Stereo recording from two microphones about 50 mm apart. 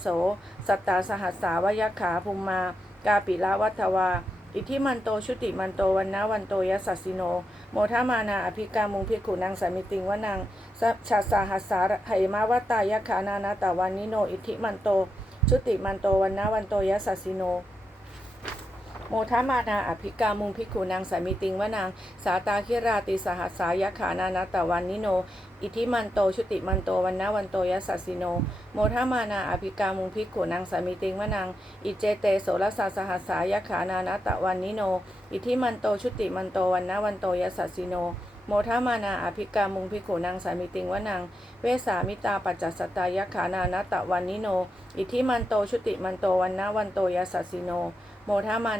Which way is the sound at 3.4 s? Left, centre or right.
Right.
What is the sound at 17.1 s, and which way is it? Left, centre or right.
A woman's voice, centre.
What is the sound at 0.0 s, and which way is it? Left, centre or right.
A woman's voice, centre.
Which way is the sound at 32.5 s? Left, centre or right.
Centre.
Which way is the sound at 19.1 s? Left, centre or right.
Centre.